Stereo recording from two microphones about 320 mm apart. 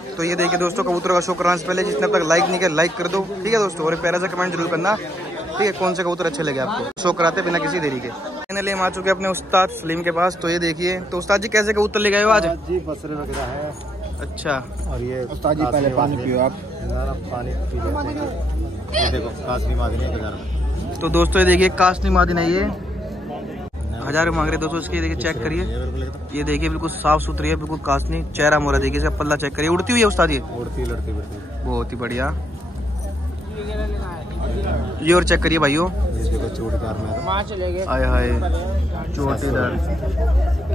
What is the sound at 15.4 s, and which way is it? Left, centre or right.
A man's voice, right.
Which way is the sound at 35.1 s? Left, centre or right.
Centre.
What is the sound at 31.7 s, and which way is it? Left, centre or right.
A man's voice, centre.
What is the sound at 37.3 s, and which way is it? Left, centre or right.
A man's voice, centre.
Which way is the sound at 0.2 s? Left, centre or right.
Centre.